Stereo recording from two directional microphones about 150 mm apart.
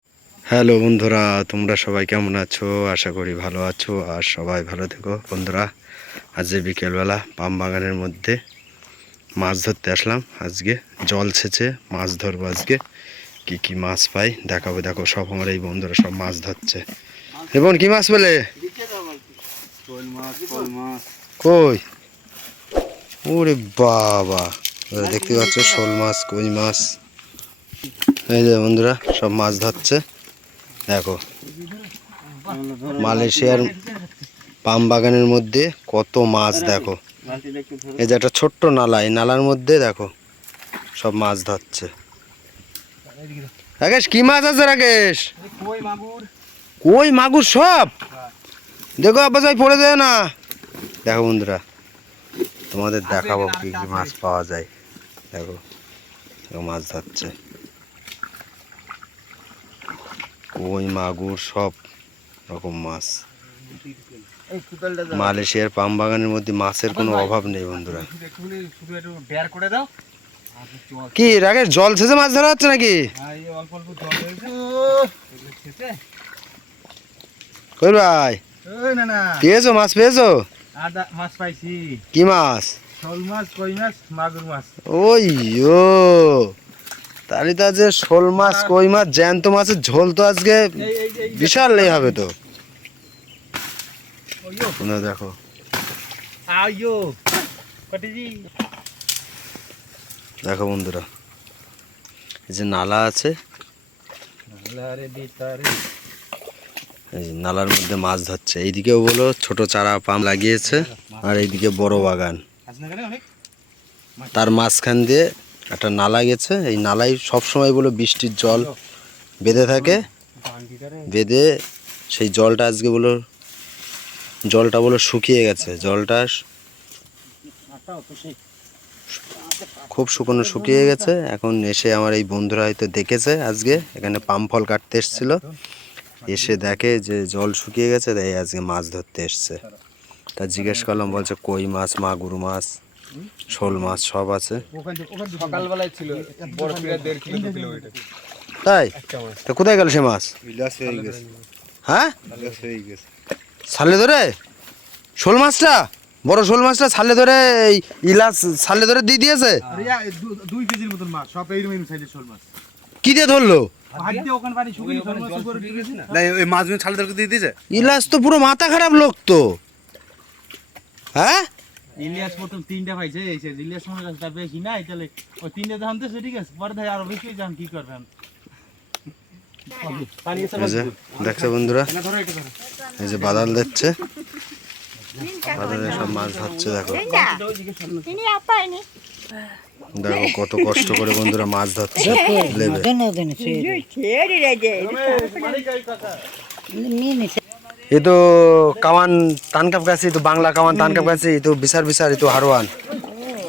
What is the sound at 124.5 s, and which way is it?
Speech, 5° left (ahead or behind).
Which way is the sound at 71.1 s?
10° right (ahead or behind).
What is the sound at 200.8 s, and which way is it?
Speech, 15° left (ahead or behind).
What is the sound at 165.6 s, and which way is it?
A man's voice, 50° right (ahead or behind).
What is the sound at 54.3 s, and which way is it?
A man's voice, 10° right (ahead or behind).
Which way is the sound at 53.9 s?
15° left (ahead or behind).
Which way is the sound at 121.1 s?
5° left (ahead or behind).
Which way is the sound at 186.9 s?
20° right (ahead or behind).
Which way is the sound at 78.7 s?
30° right (ahead or behind).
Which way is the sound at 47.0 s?
10° right (ahead or behind).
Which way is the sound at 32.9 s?
20° right (ahead or behind).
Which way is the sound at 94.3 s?
55° right (ahead or behind).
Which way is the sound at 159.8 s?
10° left (ahead or behind).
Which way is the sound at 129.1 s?
5° left (ahead or behind).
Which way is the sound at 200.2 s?
5° left (ahead or behind).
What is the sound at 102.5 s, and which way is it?
Speech, centre (ahead or behind).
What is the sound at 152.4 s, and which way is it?
Speech, 60° right (ahead or behind).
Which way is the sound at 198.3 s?
10° left (ahead or behind).